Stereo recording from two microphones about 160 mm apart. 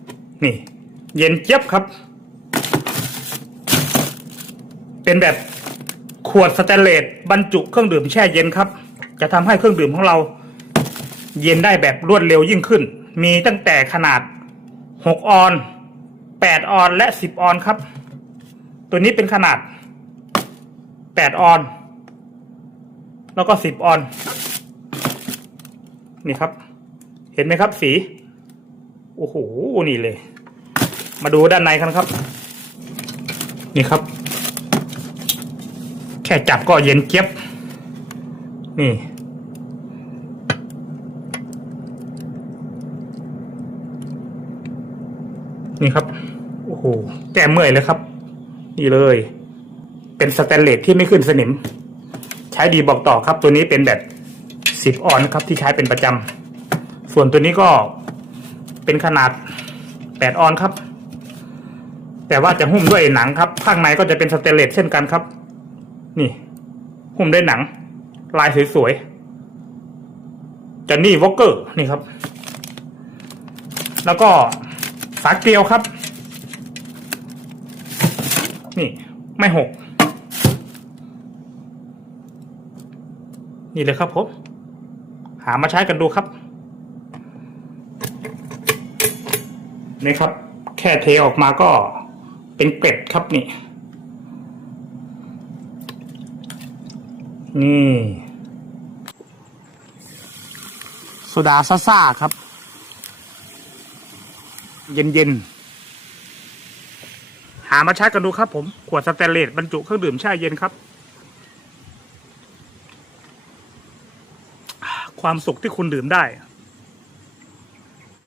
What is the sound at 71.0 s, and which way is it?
A man's voice, 5° right (ahead or behind).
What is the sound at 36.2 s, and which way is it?
Speech, 5° right (ahead or behind).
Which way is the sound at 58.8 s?
10° right (ahead or behind).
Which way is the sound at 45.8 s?
15° right (ahead or behind).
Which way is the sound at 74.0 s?
15° right (ahead or behind).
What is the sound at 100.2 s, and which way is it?
Water, 15° right (ahead or behind).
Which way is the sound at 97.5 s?
40° right (ahead or behind).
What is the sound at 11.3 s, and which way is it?
A man's voice, 10° right (ahead or behind).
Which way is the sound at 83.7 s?
5° right (ahead or behind).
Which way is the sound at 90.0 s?
45° right (ahead or behind).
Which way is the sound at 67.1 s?
10° right (ahead or behind).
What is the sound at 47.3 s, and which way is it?
A man's voice, 15° right (ahead or behind).